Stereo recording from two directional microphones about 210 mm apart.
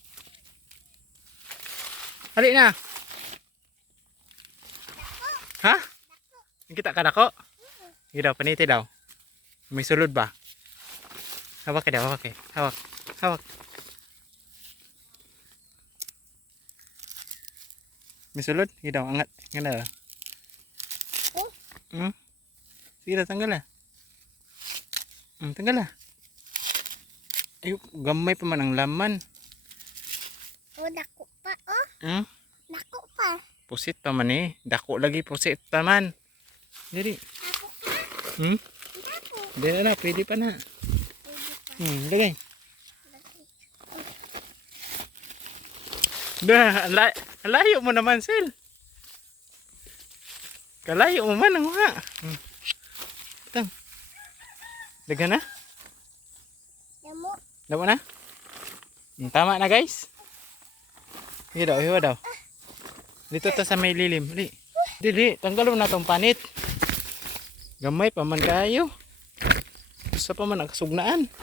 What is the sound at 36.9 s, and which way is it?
Speech, 30° right (ahead or behind).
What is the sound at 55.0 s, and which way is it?
Speech, 5° right (ahead or behind).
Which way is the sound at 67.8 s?
5° right (ahead or behind).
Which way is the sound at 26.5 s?
40° right (ahead or behind).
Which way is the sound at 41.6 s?
35° right (ahead or behind).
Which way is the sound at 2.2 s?
20° right (ahead or behind).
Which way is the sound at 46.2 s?
Centre (ahead or behind).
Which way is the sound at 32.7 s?
20° right (ahead or behind).